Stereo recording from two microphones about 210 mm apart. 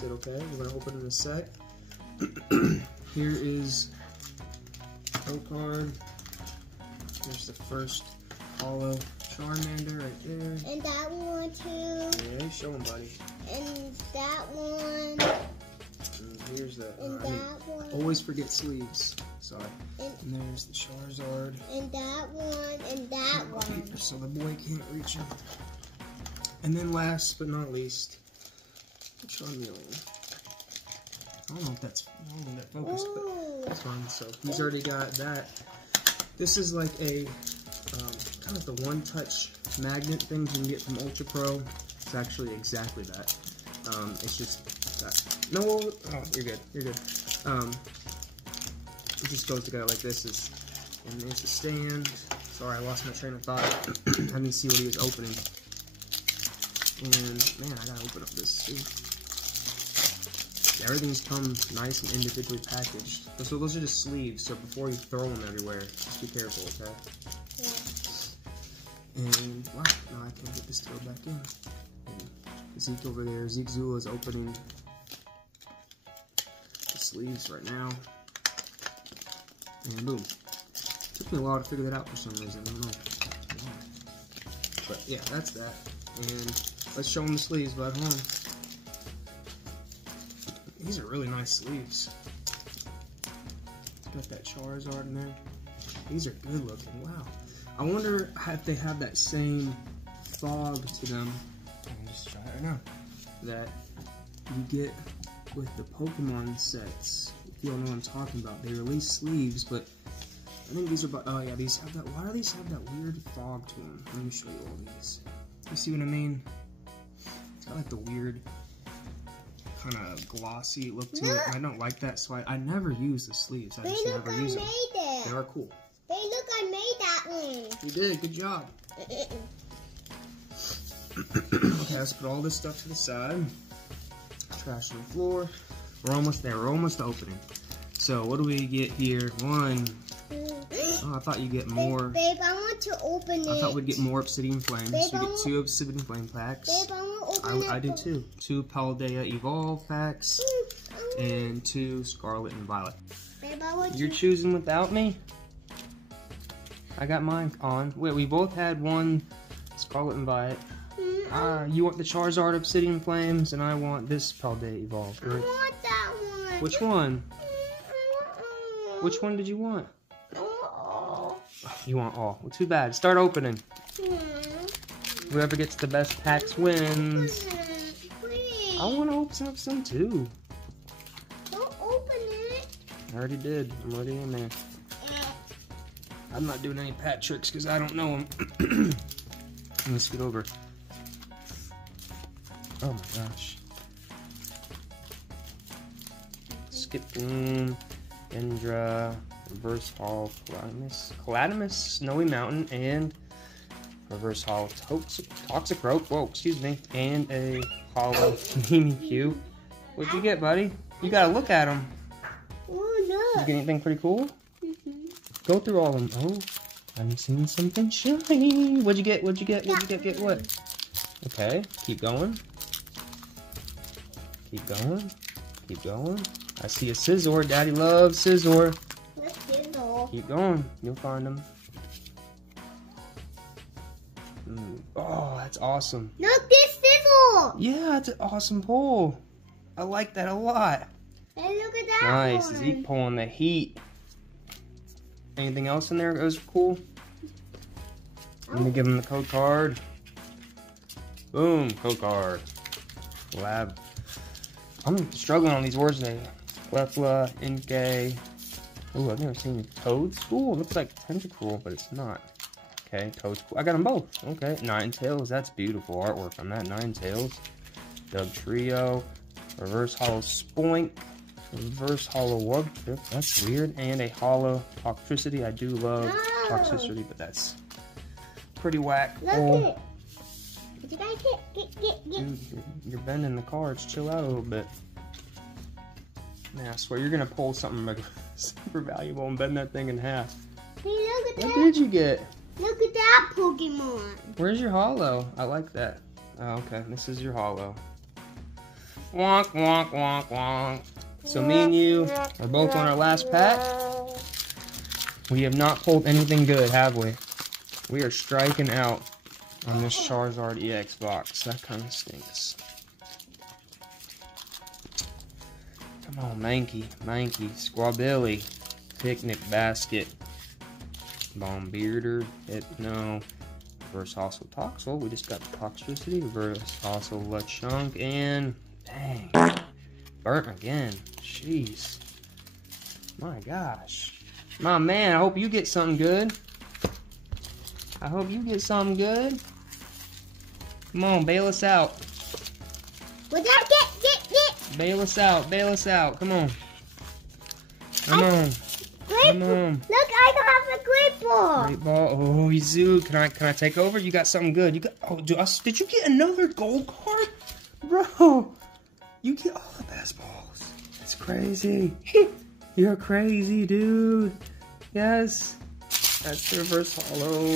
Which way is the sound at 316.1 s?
Centre (ahead or behind).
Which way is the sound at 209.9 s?
10° left (ahead or behind).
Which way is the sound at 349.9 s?
10° right (ahead or behind).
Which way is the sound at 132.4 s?
30° left (ahead or behind).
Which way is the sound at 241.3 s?
60° right (ahead or behind).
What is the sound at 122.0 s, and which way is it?
Speech, 25° left (ahead or behind).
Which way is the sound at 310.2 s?
15° right (ahead or behind).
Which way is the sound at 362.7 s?
10° right (ahead or behind).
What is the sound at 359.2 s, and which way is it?
Music, 10° right (ahead or behind).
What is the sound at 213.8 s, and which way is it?
Speech, 20° right (ahead or behind).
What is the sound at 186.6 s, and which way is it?
Speech, 15° right (ahead or behind).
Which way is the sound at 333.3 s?
15° left (ahead or behind).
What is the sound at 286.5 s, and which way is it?
Speech, 20° right (ahead or behind).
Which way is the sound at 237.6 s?
25° right (ahead or behind).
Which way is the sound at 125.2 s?
15° left (ahead or behind).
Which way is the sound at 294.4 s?
30° right (ahead or behind).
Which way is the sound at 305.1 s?
Centre (ahead or behind).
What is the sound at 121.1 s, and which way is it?
A child's voice, 15° right (ahead or behind).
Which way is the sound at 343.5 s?
20° right (ahead or behind).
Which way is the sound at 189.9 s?
5° left (ahead or behind).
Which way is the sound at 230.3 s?
Centre (ahead or behind).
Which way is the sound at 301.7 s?
15° right (ahead or behind).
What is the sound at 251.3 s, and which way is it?
Speech, centre (ahead or behind).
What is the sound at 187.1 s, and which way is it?
Speech, 30° right (ahead or behind).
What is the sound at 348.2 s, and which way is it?
Speech, 50° right (ahead or behind).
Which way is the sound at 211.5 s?
Centre (ahead or behind).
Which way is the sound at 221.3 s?
15° right (ahead or behind).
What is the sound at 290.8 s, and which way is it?
A child's voice, 55° right (ahead or behind).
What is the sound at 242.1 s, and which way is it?
Speech, centre (ahead or behind).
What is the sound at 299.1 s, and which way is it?
Speech, centre (ahead or behind).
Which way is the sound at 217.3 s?
30° right (ahead or behind).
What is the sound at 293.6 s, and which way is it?
A child's voice, 65° right (ahead or behind).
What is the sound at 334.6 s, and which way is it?
Speech, 10° right (ahead or behind).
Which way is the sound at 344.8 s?
30° right (ahead or behind).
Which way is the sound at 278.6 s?
10° right (ahead or behind).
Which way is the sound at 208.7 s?
10° right (ahead or behind).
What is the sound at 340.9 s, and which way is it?
Speech, 40° right (ahead or behind).